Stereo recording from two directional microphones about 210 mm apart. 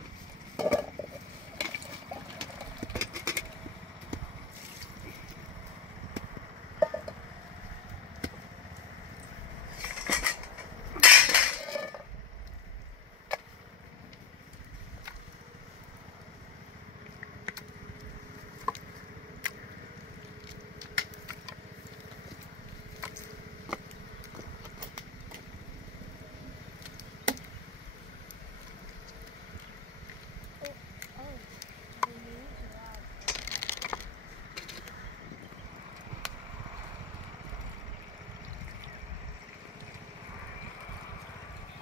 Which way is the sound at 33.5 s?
10° left (ahead or behind).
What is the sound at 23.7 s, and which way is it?
Vehicle, 5° right (ahead or behind).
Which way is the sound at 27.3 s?
65° right (ahead or behind).